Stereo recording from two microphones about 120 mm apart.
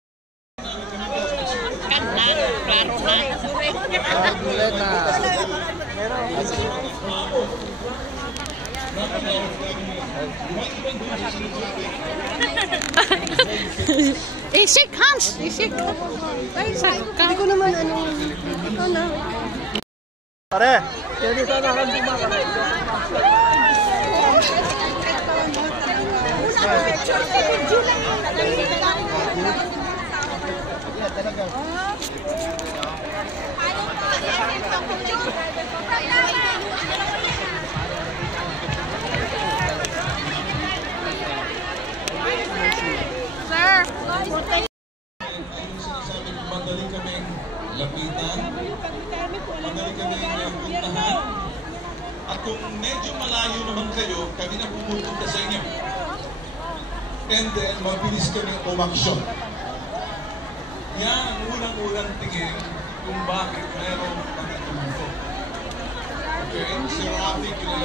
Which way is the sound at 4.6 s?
35° right (ahead or behind).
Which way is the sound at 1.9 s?
75° right (ahead or behind).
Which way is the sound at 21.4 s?
10° left (ahead or behind).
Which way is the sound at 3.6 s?
5° right (ahead or behind).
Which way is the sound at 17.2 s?
25° right (ahead or behind).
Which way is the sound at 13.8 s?
35° right (ahead or behind).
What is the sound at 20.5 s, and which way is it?
Speech, 5° right (ahead or behind).